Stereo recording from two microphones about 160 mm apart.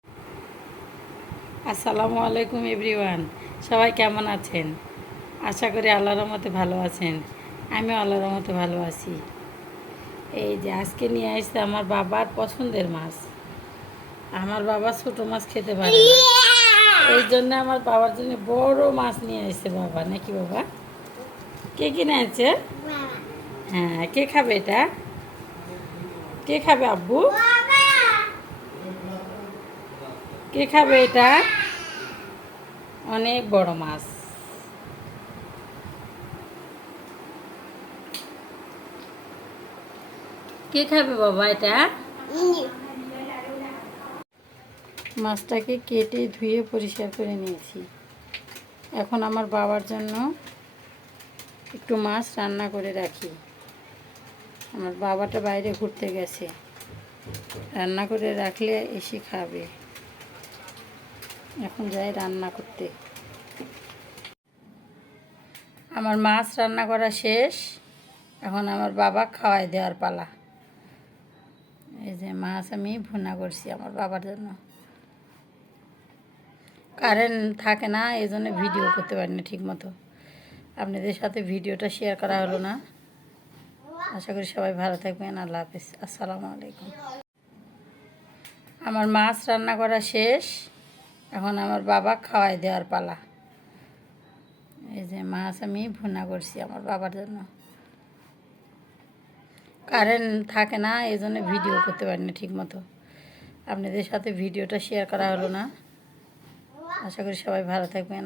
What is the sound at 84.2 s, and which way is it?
A woman's voice, 5° right (ahead or behind).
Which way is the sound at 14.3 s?
Centre (ahead or behind).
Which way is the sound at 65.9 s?
5° right (ahead or behind).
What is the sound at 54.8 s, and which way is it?
Speech, 5° right (ahead or behind).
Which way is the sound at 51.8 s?
5° right (ahead or behind).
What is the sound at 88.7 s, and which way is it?
A woman's voice, 5° right (ahead or behind).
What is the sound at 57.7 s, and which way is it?
Speech, 5° right (ahead or behind).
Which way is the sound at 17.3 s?
Centre (ahead or behind).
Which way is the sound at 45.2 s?
10° right (ahead or behind).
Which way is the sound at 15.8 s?
35° left (ahead or behind).